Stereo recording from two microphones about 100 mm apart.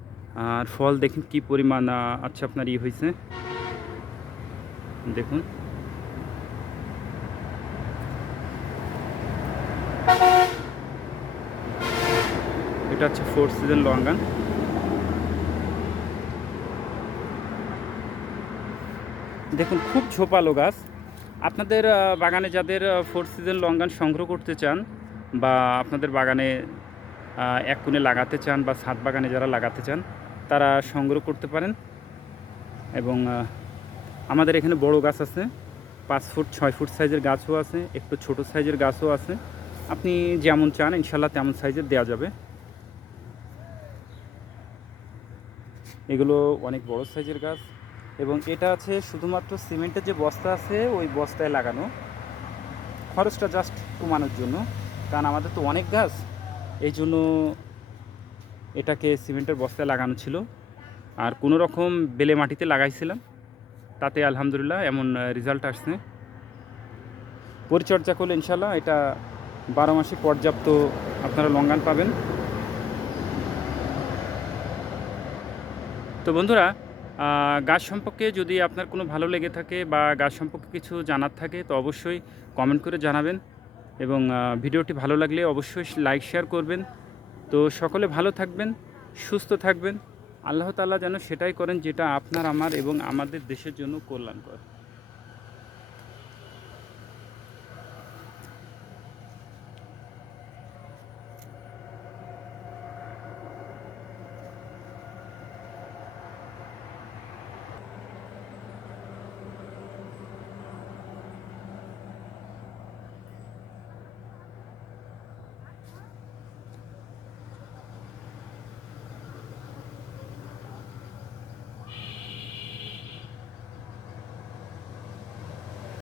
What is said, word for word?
আর ফল দেখুন কি পরিমাণ আচ্ছা আপনার ই হয়েছে দেখুন। এটা হচ্ছে ফোর সিজন লঙ্গান। দেখুন খুব ঝোপালো গাছ। আপনাদের বাগানে যাদের ফোর সিজন লঙ্গান সংগ্রহ করতে চান বা আপনাদের বাগানে এক কোণে লাগাতে চান বা ছাদ বাগানে যারা লাগাতে চান তারা সংগ্রহ করতে পারেন। এবং আমাদের এখানে বড় গাছ আছে, পাঁচ ফুট ছয় ফুট সাইজের গাছও আছে, একটু ছোট সাইজের গাছও আছে। আপনি যেমন চান ইনশাল্লাহ তেমন সাইজের দেওয়া যাবে। এগুলো অনেক বড় সাইজের গাছ এবং এটা আছে শুধুমাত্র সিমেন্টের যে বস্তা আছে ওই বস্তায় লাগানো, খরচটা জাস্ট কমানোর জন্য। কারণ আমাদের তো অনেক গাছ, এই জন্য এটাকে সিমেন্টের বস্তায় লাগানো ছিল। আর কোনো রকম বেলে মাটিতে লাগাইছিলাম, তাতে আলহামদুলিল্লাহ এমন রেজাল্ট আসছে। পরিচর্যা করলে ইনশাল্লাহ এটা বারো মাসে পর্যাপ্ত আপনারা লঙ্গান পাবেন। তো বন্ধুরা, গাছ সম্পর্কে যদি আপনার কোনো ভালো লেগে থাকে বা গাছ সম্পর্কে কিছু জানার থাকে তো অবশ্যই কমেন্ট করে জানাবেন এবং ভিডিওটি ভালো লাগলে অবশ্যই লাইক শেয়ার করবেন। তো সকলে ভালো থাকবেন, সুস্থ থাকবেন। আল্লাহ তাআলা যেন সেটাই করেন যেটা আপনার আমার এবং আমাদের দেশের জন্য কল্যাণকর।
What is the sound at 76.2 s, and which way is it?
Speech, centre (ahead or behind).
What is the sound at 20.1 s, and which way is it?
Speech, 25° left (ahead or behind).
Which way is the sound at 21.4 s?
40° left (ahead or behind).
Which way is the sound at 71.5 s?
25° left (ahead or behind).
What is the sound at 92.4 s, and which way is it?
Speech, 15° left (ahead or behind).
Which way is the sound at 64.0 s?
10° right (ahead or behind).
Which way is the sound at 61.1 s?
5° right (ahead or behind).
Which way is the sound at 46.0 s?
30° left (ahead or behind).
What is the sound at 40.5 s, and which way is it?
Speech, 20° left (ahead or behind).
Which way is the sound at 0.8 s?
20° left (ahead or behind).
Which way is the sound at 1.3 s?
5° right (ahead or behind).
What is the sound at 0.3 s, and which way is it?
Speech, 5° left (ahead or behind).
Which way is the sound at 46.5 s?
40° left (ahead or behind).